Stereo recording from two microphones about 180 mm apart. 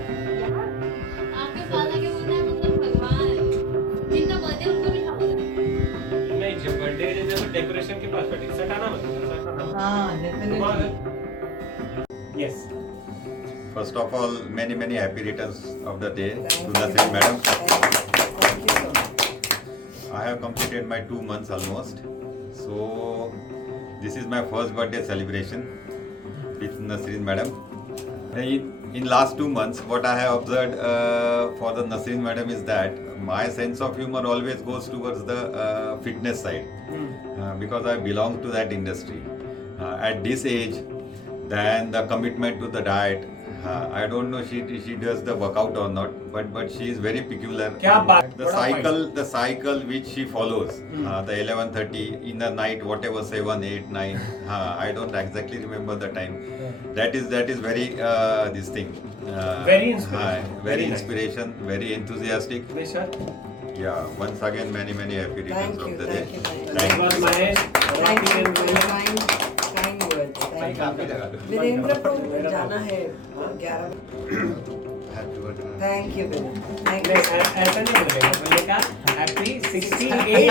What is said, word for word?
आपके पाला के बोलना है मतलब भगवान जिनका बर्थडे उनको बिठा होगा नहीं जो बर्थडे जो डेकोरेशन के पास बैठे सटाना मत सटाना हां definitely yes first of all many many happy returns of the day to Naseem madam. I have completed my two months almost, so this is my first birthday celebration with Naseem madam. In, in last two months, what I have observed uh, for the Naseem madam is that my sense of humor always goes towards the uh, fitness side mm. uh, because I belong to that industry. Uh, at this age, then the commitment to the diet. Uh, I don't know she she does the workout or not, but but she is very peculiar. The cycle the cycle which she follows, mm. uh, the eleven thirty in the night, whatever seven, eight, nine. Uh, I don't exactly remember the time. Yeah. That is that is very uh, this thing. Uh, very inspiration. Uh, very, very inspiration. Nice. Very enthusiastic. Sir. Yeah. Once again, many many happy returns of the day. Thank you. Thank you. Thank you. Virendra को जाना है ग्यारह thank you thank you ऐसा नहीं बोलेगा बोलेगा happy sixty eight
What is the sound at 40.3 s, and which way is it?
Speech, centre (ahead or behind).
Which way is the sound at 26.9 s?
5° left (ahead or behind).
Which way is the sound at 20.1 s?
Centre (ahead or behind).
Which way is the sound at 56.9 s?
Centre (ahead or behind).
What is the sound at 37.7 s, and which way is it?
A man's voice, 5° left (ahead or behind).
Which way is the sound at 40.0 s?
Centre (ahead or behind).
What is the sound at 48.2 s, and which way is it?
Speech, centre (ahead or behind).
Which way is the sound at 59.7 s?
60° right (ahead or behind).